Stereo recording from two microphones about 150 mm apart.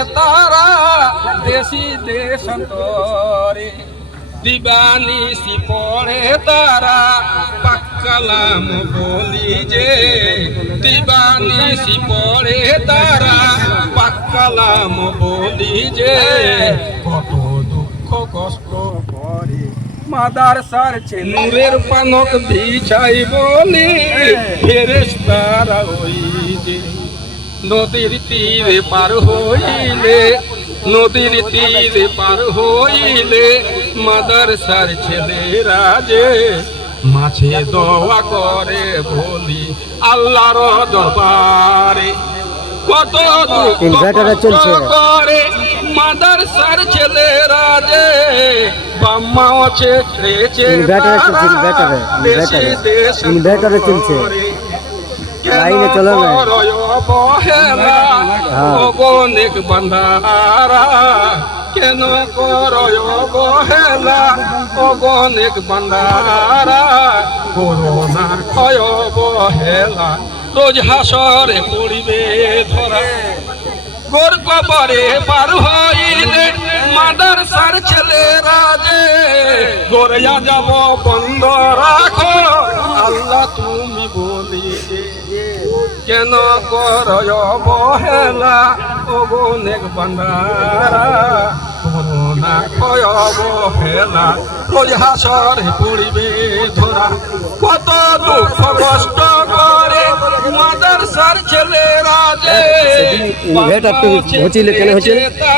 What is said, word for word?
તારા દેશી દેશંતોરે દીવાની સી પડે તારા પક્કલામ બોલી જે દીવાની સી પડે તારા પક્કલામ બોલી જે কত দুঃখ কষ্ট করে মাদারসার নূরের পানক বিছাই বলি ফেরেশতারা ওই যে নদীর তীরে পার হইলে নদীর তীরে পার হইলে মাদারসার ছেলেরা যে মাঝে দোয়া করে বলি আল্লাহর দরবারে কত দুঃখ করে মাদারসার ছেলেরা যে বাম্মা আছে রেচে ইনভার্টারে চলছে লাইনে চলে না অনেক বান্ধারা কেন করয় অবহেলা অনেক বান্ধারা করোনার ক্ষয় অবহেলা রোজ হাসরে পড়িবে ধরা গোর কবরে পার হইলে মাদারসার ছেলেরা যে গোরিয়া যাব বন্ধ রাখো আল্লাহ তুমি বলি কেন করয় অবহেলা অনেক বান্দারা করোনা ক্ষয় অবহেলা রোজ হাসরে পড়িবে ধরা কত দুঃখ কষ্ট করে মাদারসার ছেলেরা যে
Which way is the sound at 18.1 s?
30° right (ahead or behind).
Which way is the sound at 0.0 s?
30° right (ahead or behind).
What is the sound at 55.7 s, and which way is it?
Speech, 25° right (ahead or behind).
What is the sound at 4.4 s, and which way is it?
Male singing, 40° right (ahead or behind).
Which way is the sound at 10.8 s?
90° right.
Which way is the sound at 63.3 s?
25° right (ahead or behind).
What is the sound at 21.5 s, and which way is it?
A man's voice, 60° right (ahead or behind).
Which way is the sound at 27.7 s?
30° right (ahead or behind).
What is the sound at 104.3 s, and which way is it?
A man's voice, 65° right (ahead or behind).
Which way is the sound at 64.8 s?
25° right (ahead or behind).